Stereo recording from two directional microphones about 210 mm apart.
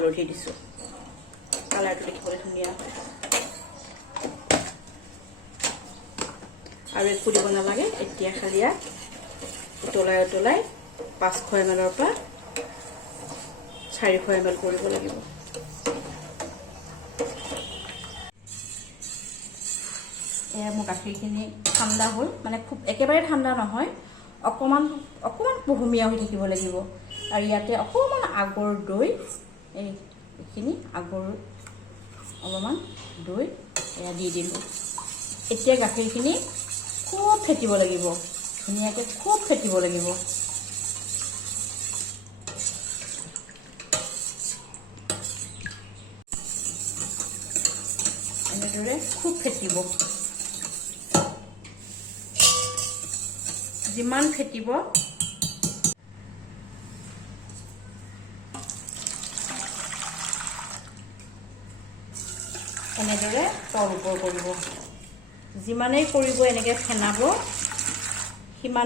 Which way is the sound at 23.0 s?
20° left (ahead or behind).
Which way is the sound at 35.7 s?
25° left (ahead or behind).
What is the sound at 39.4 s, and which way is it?
A woman's voice, 20° left (ahead or behind).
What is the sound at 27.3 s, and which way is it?
A woman's voice, 20° left (ahead or behind).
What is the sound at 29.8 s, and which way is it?
A woman's voice, 20° left (ahead or behind).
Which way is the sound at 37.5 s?
25° left (ahead or behind).